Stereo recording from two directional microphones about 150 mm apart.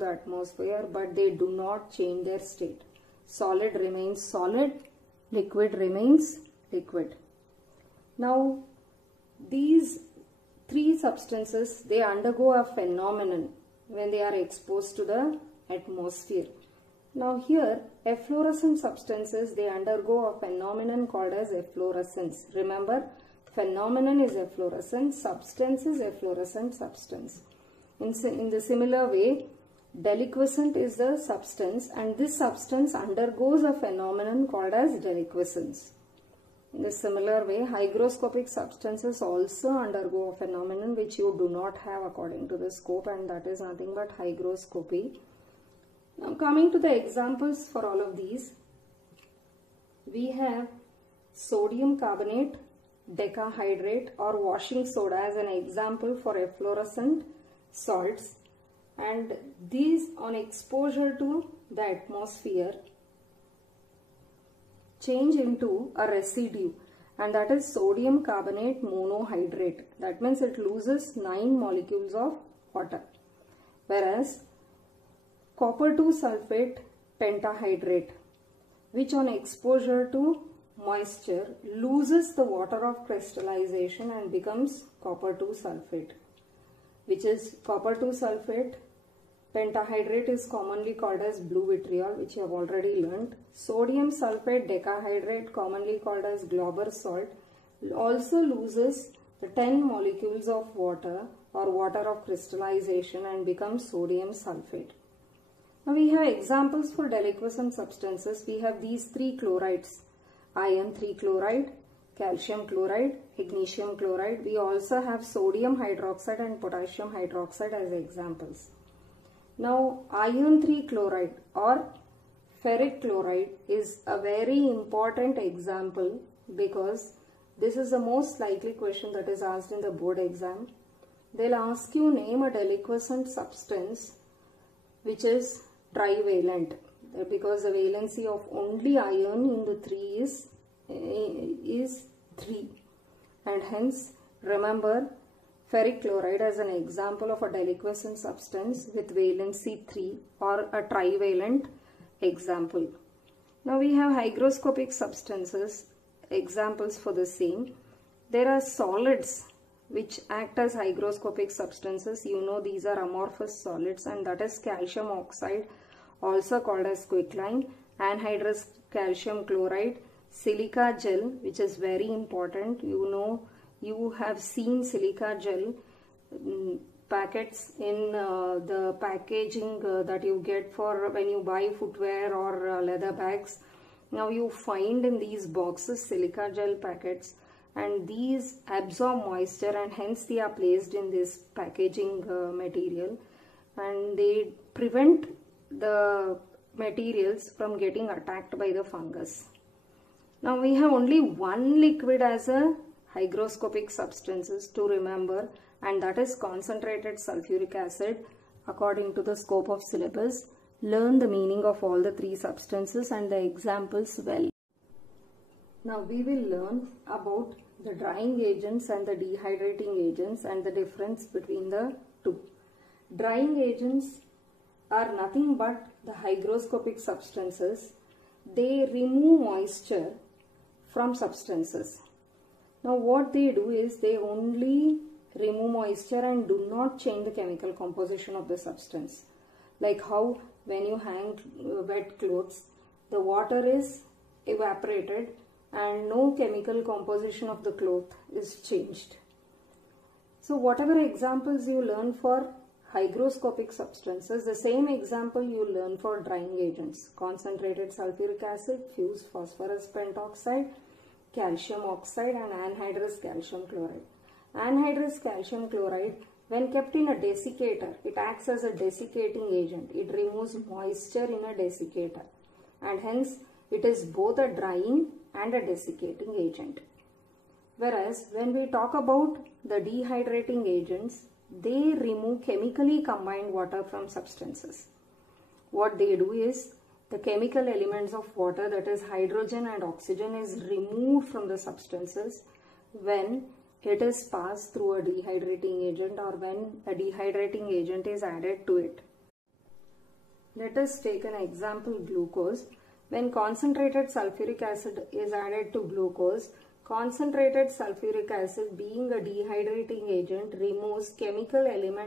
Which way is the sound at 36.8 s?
35° right (ahead or behind).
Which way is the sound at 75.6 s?
30° right (ahead or behind).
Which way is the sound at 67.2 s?
25° right (ahead or behind).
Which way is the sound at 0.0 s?
25° right (ahead or behind).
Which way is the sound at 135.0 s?
25° right (ahead or behind).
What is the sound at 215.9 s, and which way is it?
A woman's voice, 20° right (ahead or behind).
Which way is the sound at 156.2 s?
Centre (ahead or behind).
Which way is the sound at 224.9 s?
35° right (ahead or behind).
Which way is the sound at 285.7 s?
15° right (ahead or behind).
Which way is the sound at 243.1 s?
40° right (ahead or behind).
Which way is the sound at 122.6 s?
35° right (ahead or behind).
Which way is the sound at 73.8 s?
25° right (ahead or behind).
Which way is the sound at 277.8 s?
25° right (ahead or behind).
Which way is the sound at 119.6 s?
30° right (ahead or behind).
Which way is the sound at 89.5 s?
35° right (ahead or behind).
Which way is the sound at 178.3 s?
5° right (ahead or behind).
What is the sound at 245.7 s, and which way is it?
A woman's voice, 30° right (ahead or behind).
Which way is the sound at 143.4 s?
25° right (ahead or behind).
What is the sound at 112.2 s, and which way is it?
Speech, 25° right (ahead or behind).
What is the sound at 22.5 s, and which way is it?
A woman's voice, 35° right (ahead or behind).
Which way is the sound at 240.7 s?
35° right (ahead or behind).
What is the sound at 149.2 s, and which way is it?
Speech, 15° right (ahead or behind).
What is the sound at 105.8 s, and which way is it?
A woman's voice, 30° right (ahead or behind).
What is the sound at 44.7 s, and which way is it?
A woman's voice, 25° right (ahead or behind).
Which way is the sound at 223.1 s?
35° right (ahead or behind).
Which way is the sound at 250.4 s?
30° right (ahead or behind).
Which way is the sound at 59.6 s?
45° right (ahead or behind).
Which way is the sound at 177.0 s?
5° right (ahead or behind).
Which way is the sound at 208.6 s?
15° right (ahead or behind).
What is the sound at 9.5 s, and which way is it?
A woman's voice, 40° right (ahead or behind).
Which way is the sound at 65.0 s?
25° right (ahead or behind).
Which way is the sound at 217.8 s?
30° right (ahead or behind).